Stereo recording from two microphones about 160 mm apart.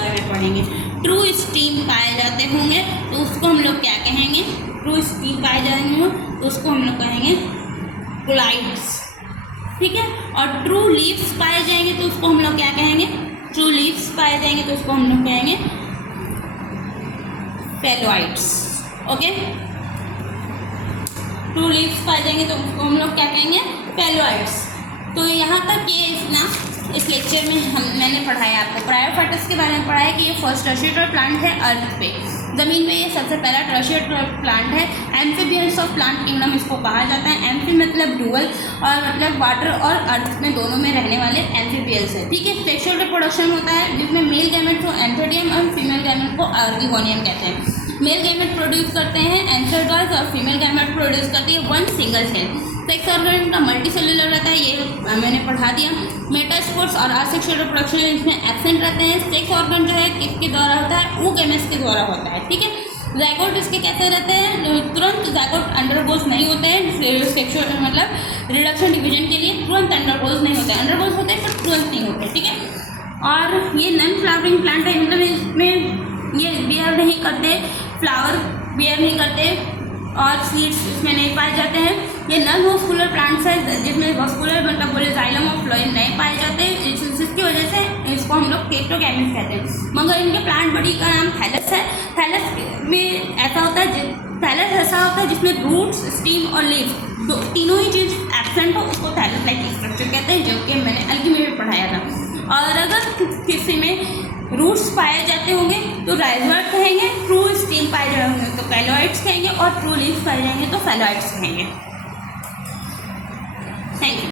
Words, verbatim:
पढ़ेंगे। True stream पाए जाते होंगे तो उसको हम लोग क्या कहेंगे? ट्रू स्ट्रीम पाए जाएंगे तो उसको हम लोग कहेंगे क्लाइड्स, ठीक है। और ट्रू लीव्स पाए जाएंगे तो उसको हम लोग क्या कहेंगे? ट्रू लीव्स पाए जाएंगे तो उसको हम लोग कहेंगे फेलोइड्स, ओके। ट्रू लीव्स पाए जाएंगे तो उसको हम लोग क्या कहेंगे? फेलोइड्स। तो यहाँ तक ये इतना इस लेक्चर में हम मैंने पढ़ाया आपको ब्रायोफाइट्स के बारे में पढ़ाया कि ये फर्स्ट टर्शियरी प्लांट है अर्थ पे, ज़मीन में ये सबसे पहला टर्शियरी प्लांट है। एम्फीबियंस ऑफ प्लांट किंगडम इसको कहा जाता है। एम्फी मतलब डुअल और मतलब वाटर और अर्थ में दोनों में रहने वाले एम्फीबियंस है, ठीक है। सेक्सुअल रिप्रोडक्शन होता है जिसमें मेल गैमेट को एंथोडियम और फीमेल गैमेट को ऑर्गिगोनियम कहते हैं। मेल गैमेट प्रोड्यूस करते हैं एंथोडॉयड्स और फीमेल गैमेट प्रोड्यूस करती है one single cell. Sex organ का मल्टी सेलुलर रहता है, ये मैंने पढ़ा दिया। मेटास्पोर्स और असेक्सुअल रिप्रोडक्शन इसमें एब्सेंट रहते हैं। सेक्स ऑर्गन जो है किसके द्वारा होता है? oogamous के द्वारा होता है, ठीक है। ज़ाइगोट इसके कैसे रहते हैं? तुरंत ज़ाइगोट अंडरगोज नहीं होते हैं सेक्सुअल मतलब रिडक्शन डिवीजन के लिए, तुरंत अंडरगोज नहीं होते हैं। अंडरगोज होते हैं पर तुरंत नहीं होते, ठीक है। और ये नॉन फ्लावरिंग प्लांट है, मतलब इसमें ये बेयर नहीं करते, फ्लावर बेयर नहीं करते और सीड्स इसमें नहीं पाए जाते हैं। ये नॉन वस्कुलर प्लांट्स है जिसमें वस्कुलर मतलब पूरे जाइलम और फ्लोएम नहीं पाए जाते, जिसकी वजह से इसको हम लोग क्रिप्टोगैमिट्स कहते हैं। मगर इनके प्लांट बॉडी का नाम थैलस है। थैलस में ऐसा होता है थैलस ऐसा होता है जिसमें रूट्स, स्टीम और लीव दो तीनों ही चीज़ एब्सेंट हो, उसको थैलस लाइक स्ट्रक्चर कहते हैं, जो कि मैंने अलगी में पढ़ाया था। और अगर किसी में रूट्स पाए जाते होंगे तो राइजोइड कहेंगे, ट्रू स्टीम पाए जाए होंगे तो कैलोइड्स कहेंगे और ट्रू लीव्स पाए जाएंगे तो फेलोइड्स कहेंगे। Thank you.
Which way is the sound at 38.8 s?
20° left (ahead or behind).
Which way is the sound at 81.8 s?
10° left (ahead or behind).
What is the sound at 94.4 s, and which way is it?
A woman's voice, 15° left (ahead or behind).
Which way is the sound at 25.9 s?
35° left (ahead or behind).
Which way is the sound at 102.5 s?
10° left (ahead or behind).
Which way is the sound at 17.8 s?
45° left (ahead or behind).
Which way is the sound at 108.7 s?
15° left (ahead or behind).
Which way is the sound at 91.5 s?
10° left (ahead or behind).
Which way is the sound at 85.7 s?
10° left (ahead or behind).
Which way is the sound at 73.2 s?
15° left (ahead or behind).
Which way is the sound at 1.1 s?
40° left (ahead or behind).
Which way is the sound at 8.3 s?
50° left (ahead or behind).